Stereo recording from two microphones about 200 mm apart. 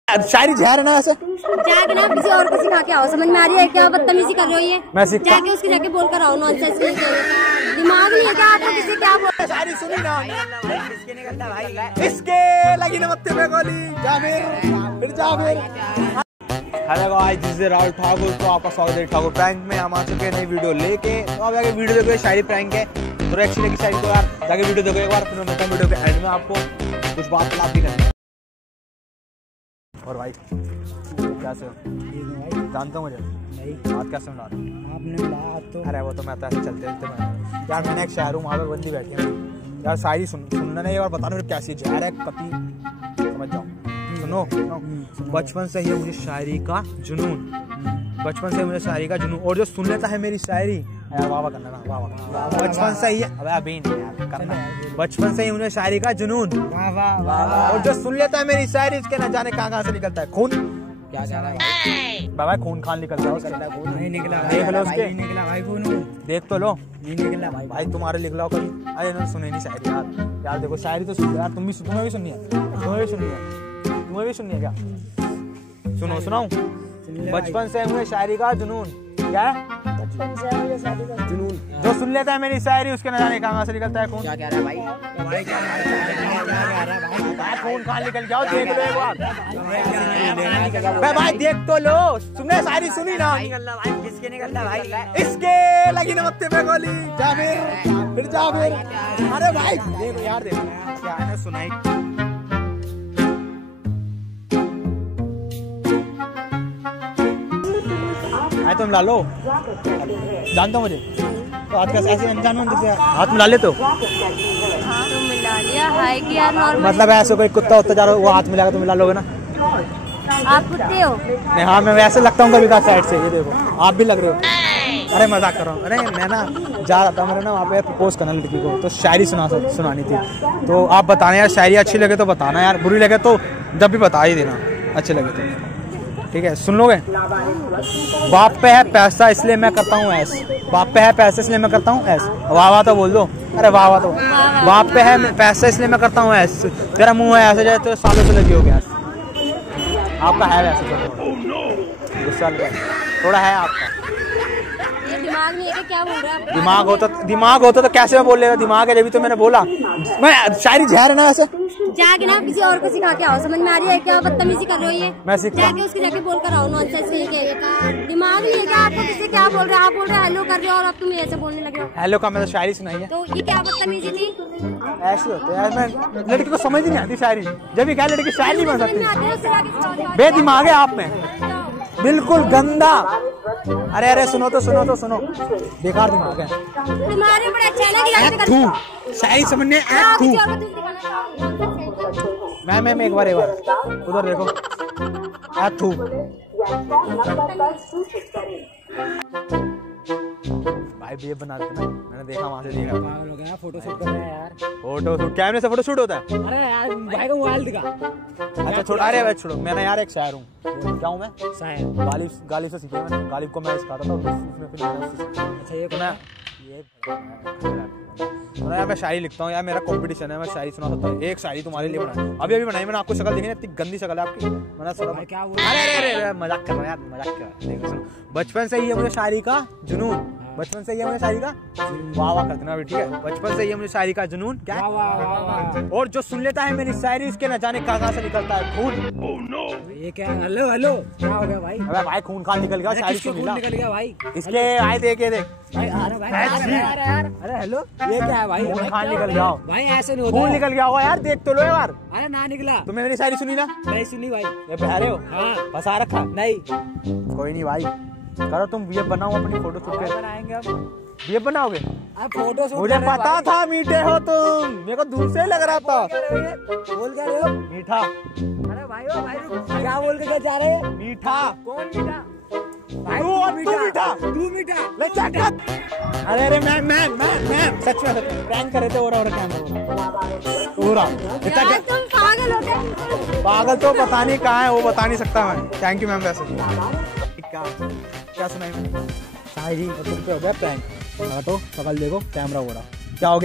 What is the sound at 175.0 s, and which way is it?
Speech, 15° right (ahead or behind).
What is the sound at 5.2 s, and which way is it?
A woman's voice, 35° right (ahead or behind).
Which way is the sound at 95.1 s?
5° right (ahead or behind).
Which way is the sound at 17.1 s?
30° left (ahead or behind).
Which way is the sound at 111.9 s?
35° left (ahead or behind).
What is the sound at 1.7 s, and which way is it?
Speech, 35° right (ahead or behind).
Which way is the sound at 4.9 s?
10° right (ahead or behind).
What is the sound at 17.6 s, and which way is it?
Music, 45° left (ahead or behind).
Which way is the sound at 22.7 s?
Centre (ahead or behind).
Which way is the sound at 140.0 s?
30° right (ahead or behind).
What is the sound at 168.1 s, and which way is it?
Speech, 20° right (ahead or behind).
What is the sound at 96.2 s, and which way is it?
Music, 15° right (ahead or behind).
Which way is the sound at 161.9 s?
35° right (ahead or behind).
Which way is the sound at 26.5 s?
Centre (ahead or behind).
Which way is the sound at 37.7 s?
15° right (ahead or behind).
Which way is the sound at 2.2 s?
15° right (ahead or behind).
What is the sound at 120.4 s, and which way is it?
A man's voice, 10° right (ahead or behind).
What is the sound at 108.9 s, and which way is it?
A man's voice, 30° left (ahead or behind).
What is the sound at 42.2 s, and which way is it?
Music, centre (ahead or behind).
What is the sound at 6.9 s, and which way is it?
Speech, centre (ahead or behind).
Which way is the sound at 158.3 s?
10° right (ahead or behind).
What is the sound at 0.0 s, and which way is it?
A woman's voice, 5° right (ahead or behind).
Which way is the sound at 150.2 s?
10° right (ahead or behind).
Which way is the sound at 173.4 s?
35° right (ahead or behind).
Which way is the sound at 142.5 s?
Centre (ahead or behind).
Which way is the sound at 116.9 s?
15° right (ahead or behind).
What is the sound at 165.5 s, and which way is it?
Speech, 35° right (ahead or behind).